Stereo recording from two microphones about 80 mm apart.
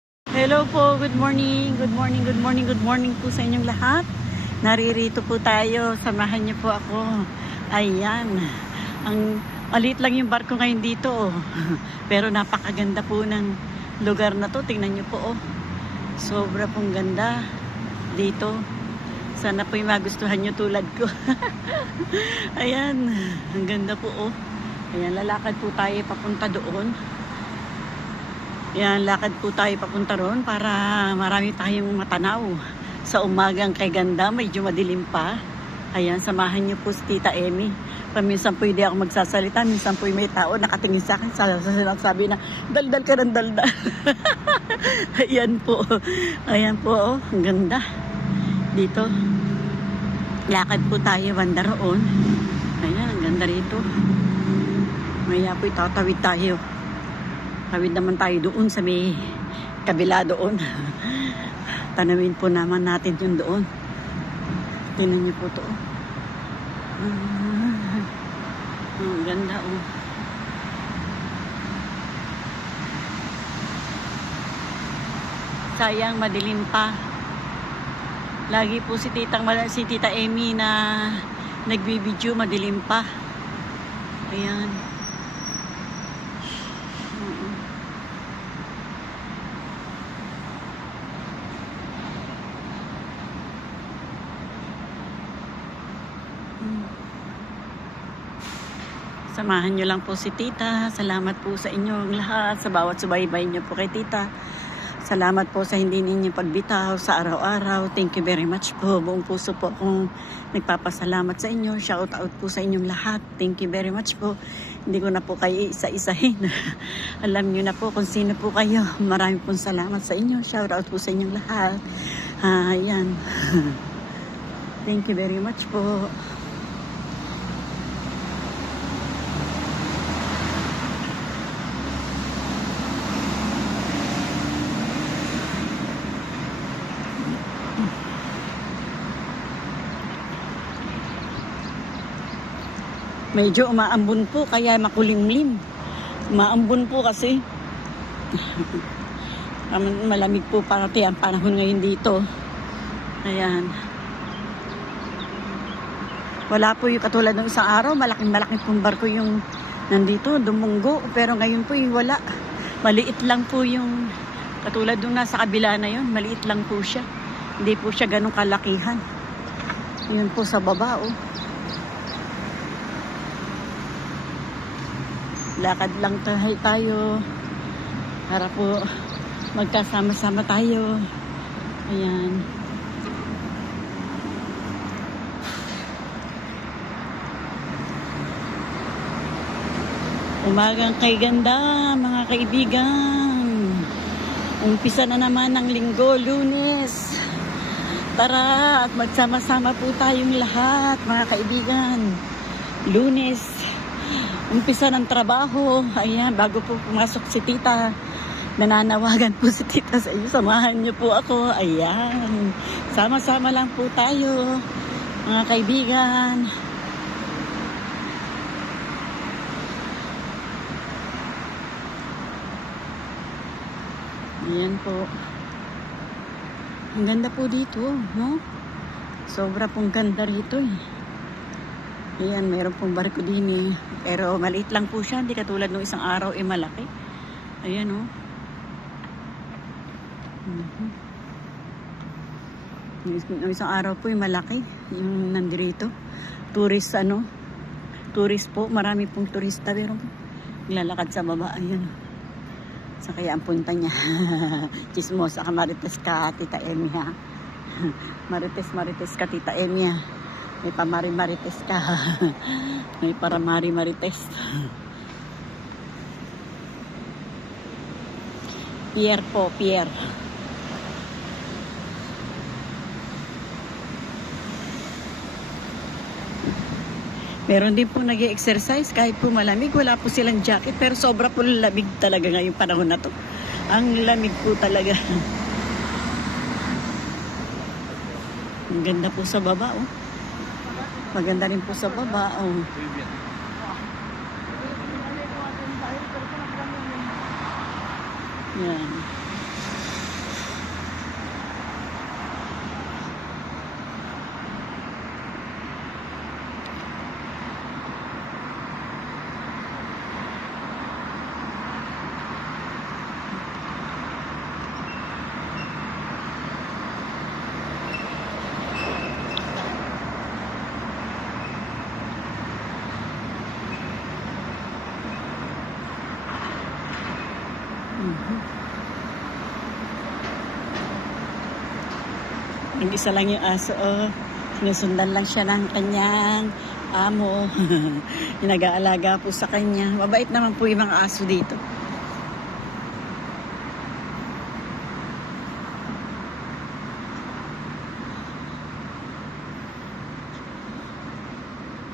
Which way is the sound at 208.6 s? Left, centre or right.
Left.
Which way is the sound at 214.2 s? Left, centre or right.
Left.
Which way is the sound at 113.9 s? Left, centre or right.
Left.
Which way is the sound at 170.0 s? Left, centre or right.
Left.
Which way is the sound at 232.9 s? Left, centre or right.
Left.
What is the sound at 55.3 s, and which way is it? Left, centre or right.
Speech, left.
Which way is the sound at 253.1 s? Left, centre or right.
Left.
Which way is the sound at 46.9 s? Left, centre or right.
Left.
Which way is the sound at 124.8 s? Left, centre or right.
Left.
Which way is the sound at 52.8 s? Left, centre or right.
Centre.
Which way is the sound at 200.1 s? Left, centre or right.
Left.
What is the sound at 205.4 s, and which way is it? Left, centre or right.
Speech, left.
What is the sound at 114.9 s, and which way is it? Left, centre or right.
Speech, left.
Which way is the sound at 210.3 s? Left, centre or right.
Left.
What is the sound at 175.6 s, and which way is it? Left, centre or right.
Speech, left.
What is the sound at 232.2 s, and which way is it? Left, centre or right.
Speech, left.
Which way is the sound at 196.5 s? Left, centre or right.
Left.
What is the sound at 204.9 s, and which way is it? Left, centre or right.
Speech, left.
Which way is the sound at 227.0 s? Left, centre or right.
Left.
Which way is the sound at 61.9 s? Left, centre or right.
Left.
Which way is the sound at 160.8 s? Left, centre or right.
Left.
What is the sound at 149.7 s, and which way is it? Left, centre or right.
Speech, left.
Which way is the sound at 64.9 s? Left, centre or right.
Left.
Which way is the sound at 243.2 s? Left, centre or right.
Left.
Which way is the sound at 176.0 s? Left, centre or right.
Left.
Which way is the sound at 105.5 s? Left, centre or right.
Left.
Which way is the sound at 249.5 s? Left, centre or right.
Left.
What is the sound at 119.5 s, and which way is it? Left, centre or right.
A woman's voice, left.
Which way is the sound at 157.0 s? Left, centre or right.
Left.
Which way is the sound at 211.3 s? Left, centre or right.
Left.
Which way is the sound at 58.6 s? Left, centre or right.
Left.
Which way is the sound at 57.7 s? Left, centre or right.
Centre.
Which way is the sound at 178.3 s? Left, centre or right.
Left.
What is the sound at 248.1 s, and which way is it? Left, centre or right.
Speech, left.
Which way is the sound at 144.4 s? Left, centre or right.
Left.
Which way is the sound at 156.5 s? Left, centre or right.
Left.